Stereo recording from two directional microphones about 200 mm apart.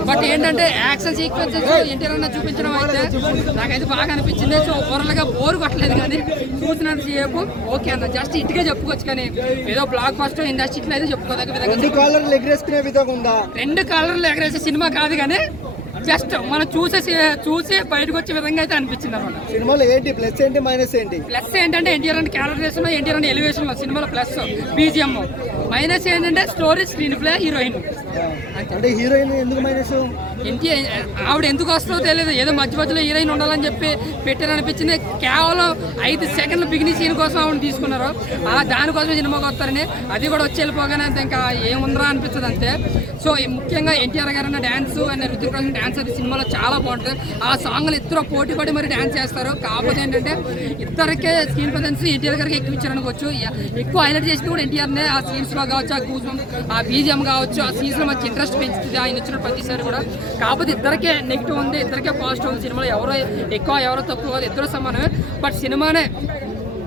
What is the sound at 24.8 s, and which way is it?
Speech, centre (ahead or behind).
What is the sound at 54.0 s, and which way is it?
Speech, 5° left (ahead or behind).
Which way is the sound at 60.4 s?
5° left (ahead or behind).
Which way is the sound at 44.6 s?
5° left (ahead or behind).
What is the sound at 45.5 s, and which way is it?
Speech, 5° left (ahead or behind).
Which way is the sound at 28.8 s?
55° left (ahead or behind).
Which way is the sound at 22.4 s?
5° left (ahead or behind).